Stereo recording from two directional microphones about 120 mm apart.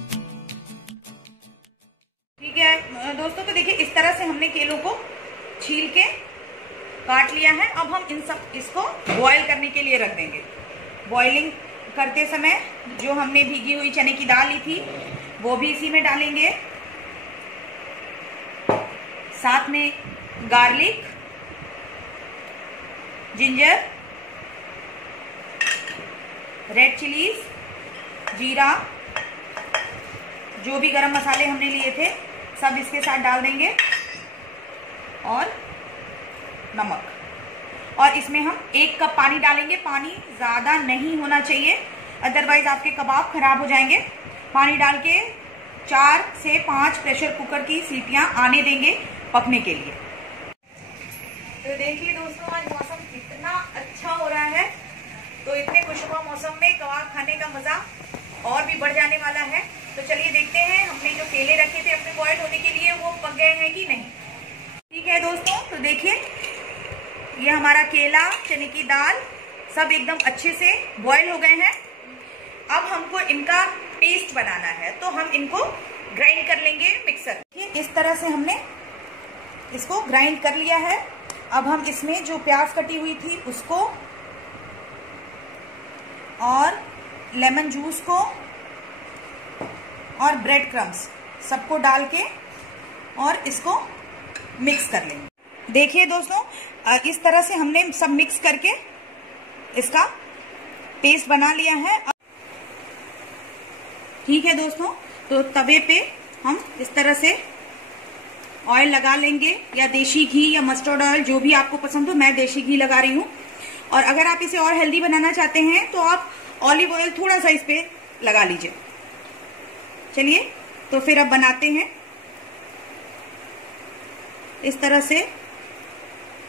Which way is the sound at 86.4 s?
20° right (ahead or behind).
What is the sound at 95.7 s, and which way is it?
A woman's voice, 90° left.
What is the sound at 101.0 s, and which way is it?
A woman's voice, 85° left.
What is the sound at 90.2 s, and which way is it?
A woman's voice, 25° right (ahead or behind).